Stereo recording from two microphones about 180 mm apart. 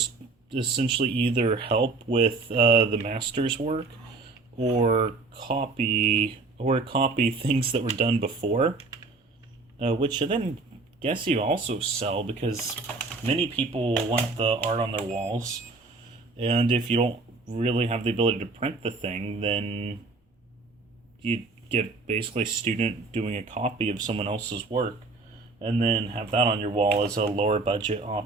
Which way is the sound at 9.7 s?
25° right (ahead or behind).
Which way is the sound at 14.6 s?
30° right (ahead or behind).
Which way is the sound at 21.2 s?
30° right (ahead or behind).